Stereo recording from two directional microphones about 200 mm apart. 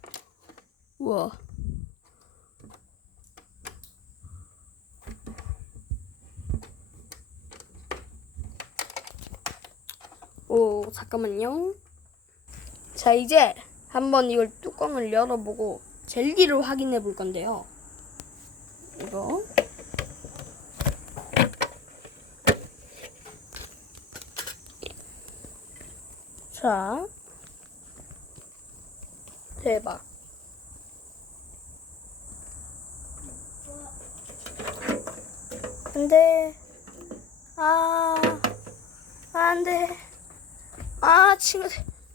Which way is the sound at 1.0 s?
40° left (ahead or behind).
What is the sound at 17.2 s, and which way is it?
Speech, 30° right (ahead or behind).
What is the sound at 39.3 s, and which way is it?
Child singing, 10° left (ahead or behind).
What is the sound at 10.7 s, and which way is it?
Speech, 20° left (ahead or behind).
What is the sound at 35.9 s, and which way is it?
Child singing, 15° left (ahead or behind).